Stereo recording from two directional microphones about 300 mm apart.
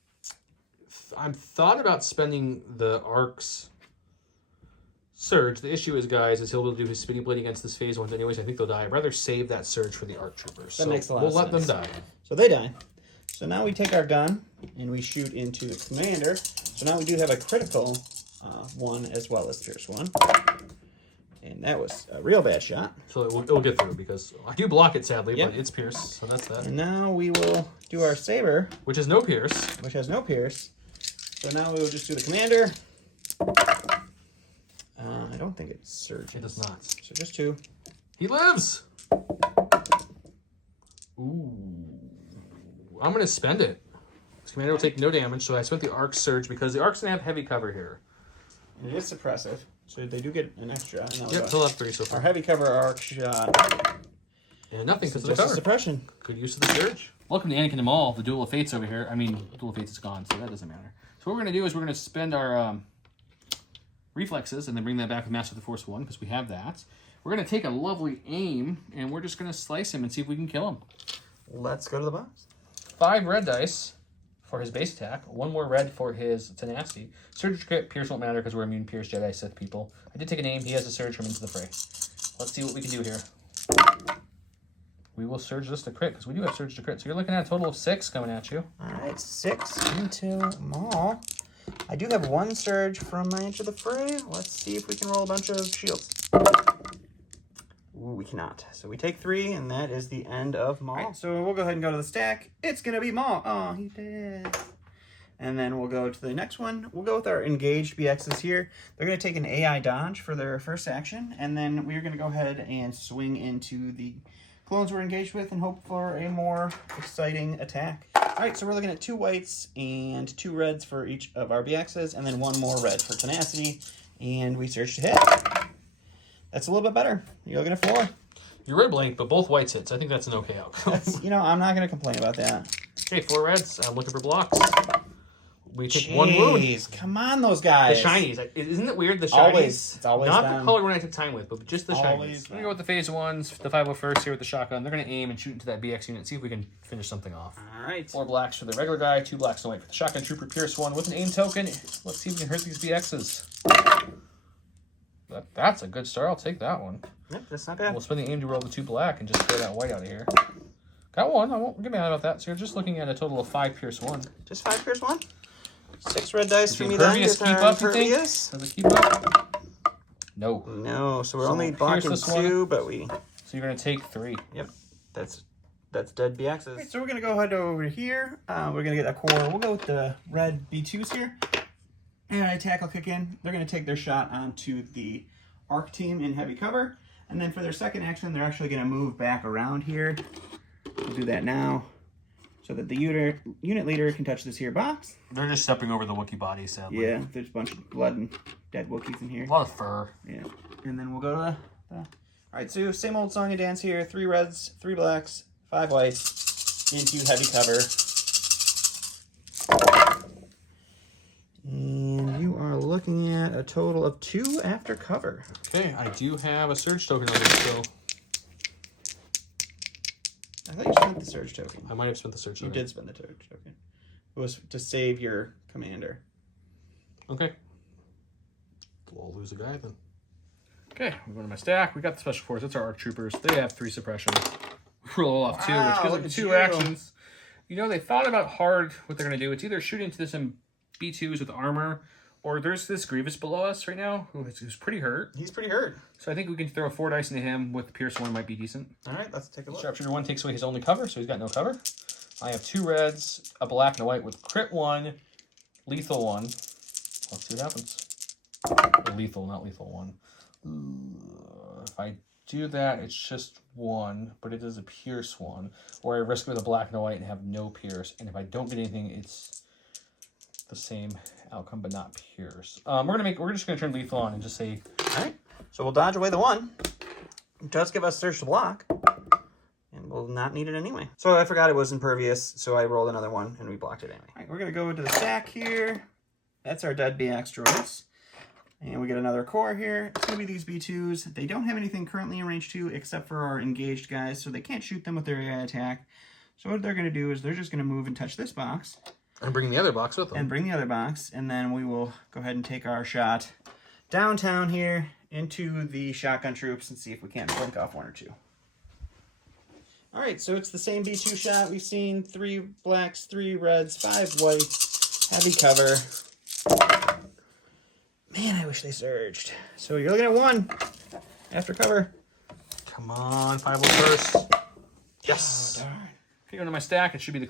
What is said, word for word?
I'm thought about spending the Arc's Surge. The issue is, guys, is he'll be able to do his Spinning Blade against this phase ones anyways. I think they'll die. I'd rather save that Surge for the Arc Troopers. That so makes a lot we'll of sense. We'll let them die. So they die. So now we take our gun and we shoot into the commander. So now we do have a critical uh, one as well as Pierce one. And that was a real bad shot. So it will, it will get through because I do block it, sadly, yep. but it's Pierce, so that's that. And now we will do our Saber. Which is no Pierce. Which has no Pierce. So now we will just do the commander. Uh, I don't think it surges. It does not. So just two. He lives! Ooh. I'm going to spend it. This commander will take no damage, so I spent the Arc Surge because the Arc's going to have heavy cover here. It is suppressive, so they do get an extra. Yep, he'll have three so far. Our heavy cover Arc shot. And nothing because so of the cover. Suppression. Good use of the Surge. Welcome to Anakin and Maul, the Duel of Fates over here. I mean, Duel of Fates is gone, so that doesn't matter. So what we're going to do is we're going to spend our um, reflexes and then bring that back with Master of the Force one because we have that. We're going to take a lovely aim, and we're just going to slice him and see if we can kill him. Let's go to the box. Five red dice for his base attack. One more red for his tenacity. Surge crit, Pierce won't matter because we're immune Pierce Jedi Sith people. I did take a name. He has a Surge from Into the Fray. Let's see what we can do here. We will Surge this to crit because we do have Surge to crit. So you're looking at a total of six coming at you. All right, six into Maul. I do have one Surge from my Into the Fray. Let's see if we can roll a bunch of shields. Ooh, we cannot. So we take three, and that is the end of Maul. Right, so we'll go ahead and go to the stack. It's going to be Maul. Oh, he did. And then we'll go to the next one. We'll go with our engaged B Xs here. They're going to take an A I dodge for their first action, and then we're going to go ahead and swing into the clones we're engaged with and hope for a more exciting attack. All right, so we're looking at two whites and two reds for each of our B Xs, and then one more red for tenacity, and we search to hit. That's a little bit better. You're looking at four. You're red blank, but both whites hits. I think that's an okay outcome. You know, I'm not going to complain about that. Okay, four reds. I'm looking for blocks. We take Jeez, one wound. Come on, those guys. The shinies. Isn't it weird? The shinies. Always. It's always Not them. the color one I took time with, but just the always shinies. We're going to go with the phase ones, the five oh first here with the shotgun. They're going to aim and shoot into that B X unit and see if we can finish something off. All right. Four blacks for the regular guy, two blacks and white for the shotgun trooper Pierce one with an aim token. Let's see if we can hurt these B Xs. That, that's a good start. I'll take that one. Yep, that's not bad. We'll spend the aim to roll the two black and just throw that white out of here. Got one. I won't get mad about that. So you're just looking at a total of five Pierce one. Just five Pierce one? Six red dice for me then. Does keep up, you think? Does it keep up? No. No. So we're so only blocking two, but we... So you're going to take three. Yep. That's that's dead B Xs. Right, so we're going to go ahead over here. Uh, we're going to get a core. We'll go with the red B twos here. Anti-tackle kick in. They're going to take their shot onto the arc team in heavy cover. And then for their second action, they're actually going to move back around here. We'll do that now so that the unit, unit leader can touch this here box. They're just stepping over the Wookiee body, sadly. Yeah, there's a bunch of blood and dead Wookiees in here. A lot of fur. Yeah. And then we'll go to the... All right, so same old song and dance here. Three reds, three blacks, five whites into heavy cover. And you are looking at a total of two after cover. Okay, I do have a surge token on this still. I thought you spent the surge token. I might have spent the surge token. You did spend the surge token. It was to save your commander. Okay. We'll lose a guy then. Okay, we're going to my stack. We got the special force. That's our ARC troopers. They have three suppression. We roll off two, wow, which gives them two you. actions. You know, they thought about hard what they're going to do. It's either shoot into this in B twos with armor, or there's this Grievous below us right now who is, who's pretty hurt. He's pretty hurt. So I think we can throw four dice into him with Pierce one might be decent. All right, let's take a look. Sharpshooter one takes away his only cover, so he's got no cover. I have two reds, a black and a white with crit one, lethal one. Let's see what happens. Or lethal, not lethal one. Uh, if I do that, it's just one, but it is a Pierce one. Or I risk it with a black and a white and have no Pierce. And if I don't get anything, it's the same outcome, but not Pierce. Um, we're gonna make. We're just gonna turn lethal on and just say. All right. So we'll dodge away the one. It does give us surge to block, and we'll not need it anyway. So I forgot it was impervious, so I rolled another one and we blocked it anyway. All right, we're gonna go into the stack here. That's our dead B X droids. And we get another core here. It's going to be these B twos. They don't have anything currently in range two except for our engaged guys, so they can't shoot them with their A I attack. So what they're going to do is they're just going to move and touch this box. And bring the other box with them. And bring the other box, and then we will go ahead and take our shot downtown here into the shotgun troops and see if we can't blink off one or two. All right, so it's the same B two shot. We've seen three blacks, three reds, five whites, heavy cover. Man, I wish they surged. So you're looking at one after cover. Come on, five will first. Yes. Oh, darn. Okay, going to my stack. It should be the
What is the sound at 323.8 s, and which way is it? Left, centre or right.
Speech, centre.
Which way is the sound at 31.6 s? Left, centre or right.
Centre.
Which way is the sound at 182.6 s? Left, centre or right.
Right.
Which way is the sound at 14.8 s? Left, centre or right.
Centre.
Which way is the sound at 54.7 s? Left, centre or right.
Centre.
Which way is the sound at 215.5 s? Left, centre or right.
Centre.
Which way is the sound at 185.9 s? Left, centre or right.
Right.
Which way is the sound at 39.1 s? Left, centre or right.
Centre.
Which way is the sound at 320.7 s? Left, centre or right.
Centre.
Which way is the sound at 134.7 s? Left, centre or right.
Centre.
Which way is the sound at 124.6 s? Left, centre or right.
Centre.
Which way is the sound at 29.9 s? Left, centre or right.
Centre.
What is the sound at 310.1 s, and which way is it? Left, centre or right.
Speech, centre.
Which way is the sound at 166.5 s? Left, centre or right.
Centre.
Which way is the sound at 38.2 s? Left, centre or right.
Centre.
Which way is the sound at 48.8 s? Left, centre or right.
Centre.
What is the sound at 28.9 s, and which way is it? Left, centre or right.
Speech, centre.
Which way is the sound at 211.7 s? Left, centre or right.
Centre.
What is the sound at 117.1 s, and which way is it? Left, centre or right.
Speech, centre.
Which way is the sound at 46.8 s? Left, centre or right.
Centre.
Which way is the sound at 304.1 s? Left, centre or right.
Centre.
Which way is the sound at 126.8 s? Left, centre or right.
Centre.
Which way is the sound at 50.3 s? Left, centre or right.
Right.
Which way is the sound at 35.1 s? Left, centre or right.
Centre.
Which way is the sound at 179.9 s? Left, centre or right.
Centre.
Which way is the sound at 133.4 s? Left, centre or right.
Centre.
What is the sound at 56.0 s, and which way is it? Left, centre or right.
Speech, centre.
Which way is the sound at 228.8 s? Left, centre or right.
Centre.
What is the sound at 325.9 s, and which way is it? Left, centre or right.
Speech, right.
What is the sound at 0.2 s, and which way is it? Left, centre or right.
Chewing, centre.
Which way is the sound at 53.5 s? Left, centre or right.
Centre.